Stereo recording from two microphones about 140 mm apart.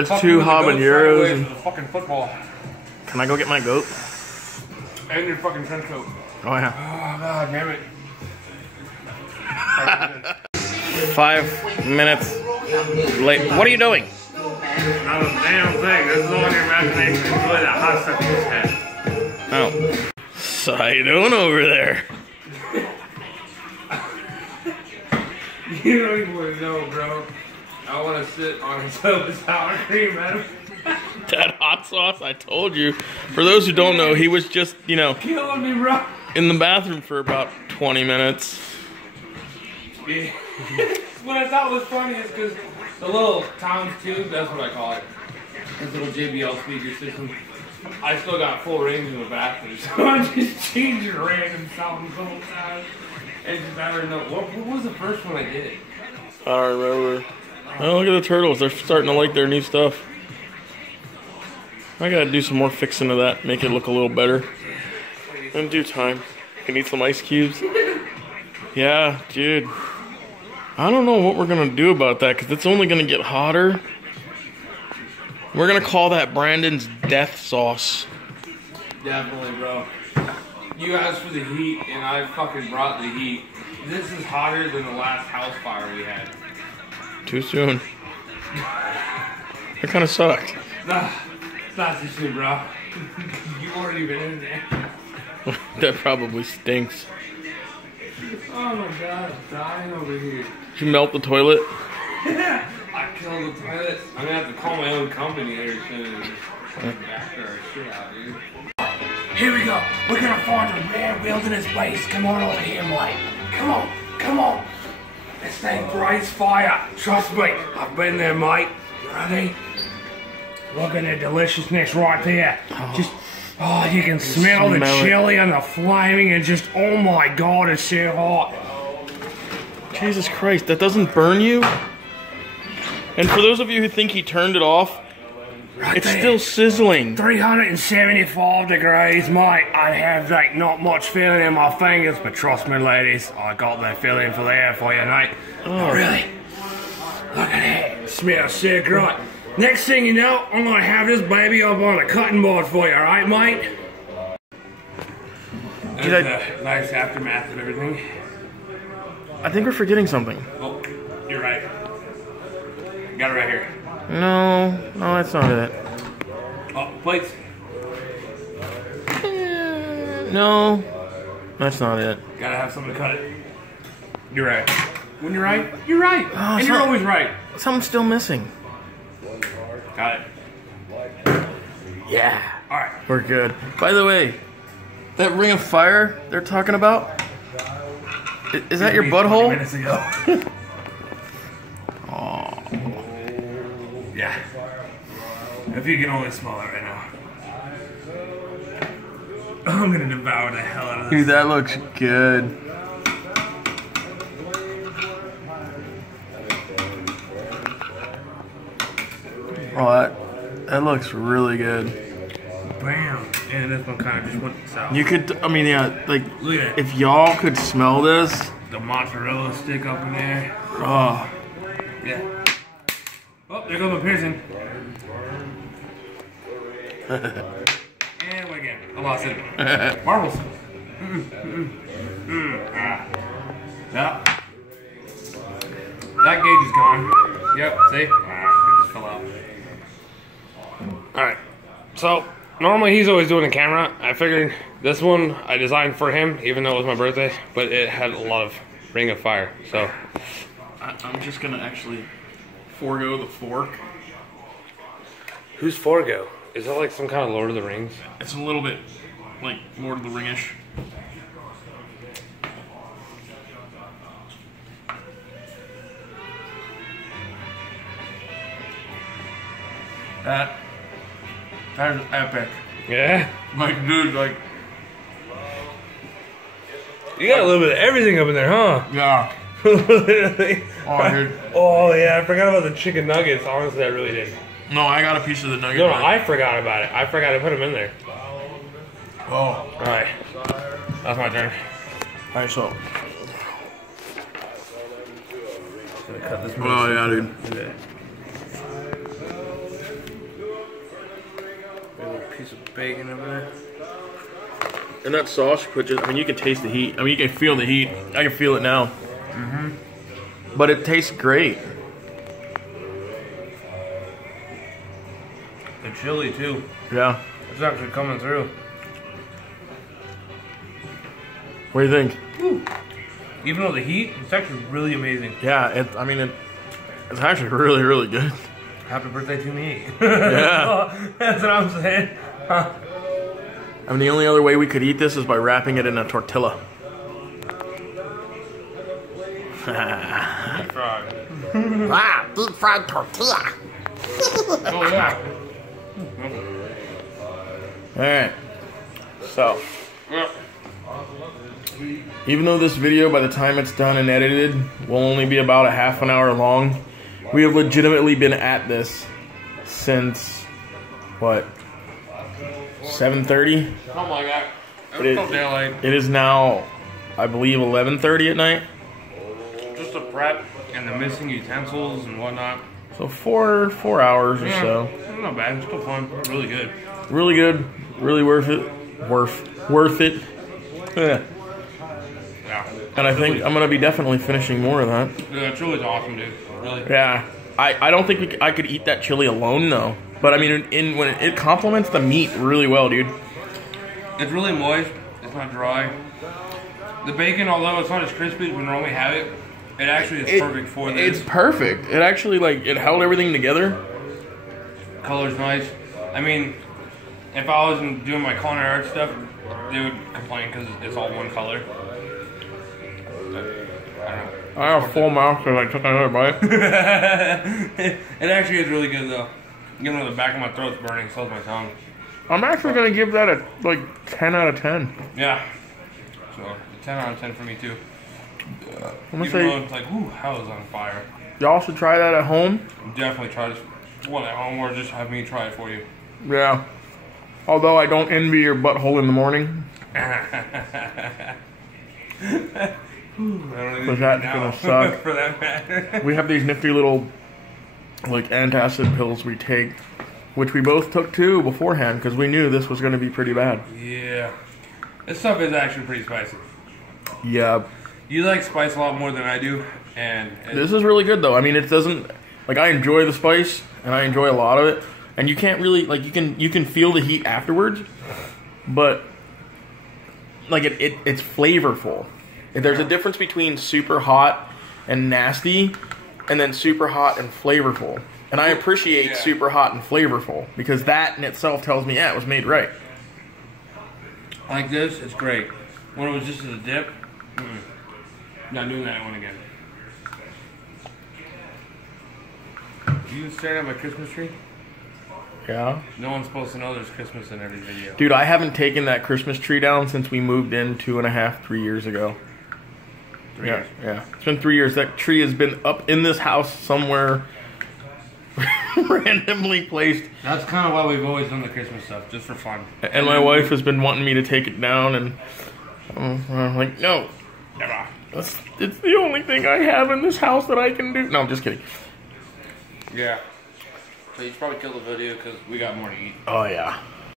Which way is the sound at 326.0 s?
25° right (ahead or behind).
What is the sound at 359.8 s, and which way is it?
Speech, 20° left (ahead or behind).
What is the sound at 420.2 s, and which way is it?
Speech, 5° left (ahead or behind).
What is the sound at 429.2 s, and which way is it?
Speech, 15° left (ahead or behind).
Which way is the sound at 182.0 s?
30° right (ahead or behind).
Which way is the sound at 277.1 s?
Centre (ahead or behind).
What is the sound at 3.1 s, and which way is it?
Speech, 10° right (ahead or behind).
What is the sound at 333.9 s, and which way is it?
A man's voice, 30° right (ahead or behind).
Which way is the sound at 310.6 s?
10° right (ahead or behind).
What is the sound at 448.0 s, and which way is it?
Speech, 30° left (ahead or behind).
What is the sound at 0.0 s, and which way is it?
Speech, 5° right (ahead or behind).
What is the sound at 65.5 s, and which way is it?
Speech, 5° right (ahead or behind).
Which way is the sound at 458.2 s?
5° right (ahead or behind).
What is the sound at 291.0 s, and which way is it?
Speech, 5° right (ahead or behind).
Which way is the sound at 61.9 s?
5° right (ahead or behind).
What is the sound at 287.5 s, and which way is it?
Speech, 10° right (ahead or behind).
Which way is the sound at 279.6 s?
Centre (ahead or behind).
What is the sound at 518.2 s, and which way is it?
Speech, 10° left (ahead or behind).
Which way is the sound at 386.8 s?
15° left (ahead or behind).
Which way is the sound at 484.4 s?
5° right (ahead or behind).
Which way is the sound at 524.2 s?
30° left (ahead or behind).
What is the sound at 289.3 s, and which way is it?
A man's voice, 20° right (ahead or behind).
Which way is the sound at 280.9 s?
10° right (ahead or behind).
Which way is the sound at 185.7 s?
15° right (ahead or behind).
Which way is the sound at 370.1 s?
5° left (ahead or behind).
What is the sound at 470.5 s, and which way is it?
A man's voice, 5° left (ahead or behind).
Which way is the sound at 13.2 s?
5° left (ahead or behind).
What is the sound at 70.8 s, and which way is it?
Speech, 5° right (ahead or behind).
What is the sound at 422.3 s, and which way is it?
Speech, 15° left (ahead or behind).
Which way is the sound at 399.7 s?
5° left (ahead or behind).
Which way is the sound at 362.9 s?
40° left (ahead or behind).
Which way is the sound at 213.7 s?
25° right (ahead or behind).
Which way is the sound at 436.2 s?
15° left (ahead or behind).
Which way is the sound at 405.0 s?
5° left (ahead or behind).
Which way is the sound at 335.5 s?
5° right (ahead or behind).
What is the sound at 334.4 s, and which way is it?
A man's voice, 10° right (ahead or behind).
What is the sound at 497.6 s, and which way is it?
Speech, 10° left (ahead or behind).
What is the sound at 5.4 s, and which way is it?
Speech, 15° left (ahead or behind).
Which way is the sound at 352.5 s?
90° left.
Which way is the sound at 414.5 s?
10° left (ahead or behind).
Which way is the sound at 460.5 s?
25° left (ahead or behind).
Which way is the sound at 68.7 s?
5° right (ahead or behind).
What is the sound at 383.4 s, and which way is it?
A man's voice, 10° left (ahead or behind).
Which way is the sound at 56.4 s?
10° right (ahead or behind).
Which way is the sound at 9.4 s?
10° right (ahead or behind).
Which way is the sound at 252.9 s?
5° left (ahead or behind).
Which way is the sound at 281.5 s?
Centre (ahead or behind).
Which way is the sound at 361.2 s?
20° left (ahead or behind).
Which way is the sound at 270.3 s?
Centre (ahead or behind).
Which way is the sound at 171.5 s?
15° right (ahead or behind).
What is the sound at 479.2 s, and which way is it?
Speech, 25° left (ahead or behind).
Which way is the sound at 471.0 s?
25° left (ahead or behind).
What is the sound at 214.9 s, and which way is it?
Speech, centre (ahead or behind).